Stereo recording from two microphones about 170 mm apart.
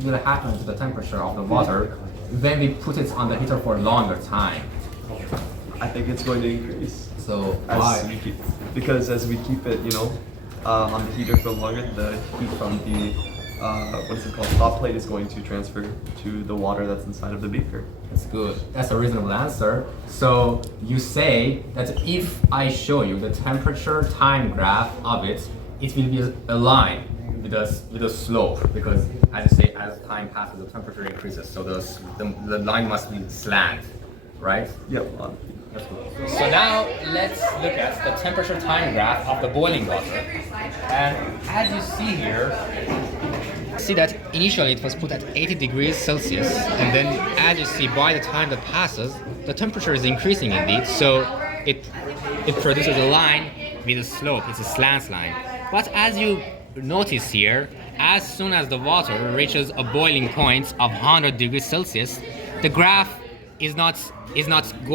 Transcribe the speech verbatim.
will happen to the temperature of the water when we put it on the heater for a longer time? I think it's going to increase. So why? We keep, because as we keep it, you know, uh, on the heater for longer, the heat from the uh, what is it called, hot plate is going to transfer to the water that's inside of the beaker. That's good. That's a reasonable answer. So you say that if I show you the temperature time graph of it, it will be a line with a with a slope, because as you say, as time passes, the temperature increases. So the the, the line must be slant, right? Yep. That's good. So now let's look at the temperature time graph of the boiling water. And as you see here, see that initially it was put at eighty degrees Celsius, and then as you see, by the time that passes, the temperature is increasing indeed. So it it produces a line with a slope. It's a slant line. But as you notice here, as soon as the water reaches a boiling point of one hundred degrees Celsius, the graph is not is not going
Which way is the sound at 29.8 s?
25° right (ahead or behind).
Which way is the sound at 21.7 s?
25° right (ahead or behind).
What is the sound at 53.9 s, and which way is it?
Speech, 55° left (ahead or behind).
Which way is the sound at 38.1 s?
30° left (ahead or behind).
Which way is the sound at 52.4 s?
55° left (ahead or behind).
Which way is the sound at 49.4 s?
45° left (ahead or behind).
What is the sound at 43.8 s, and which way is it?
Speech, 55° left (ahead or behind).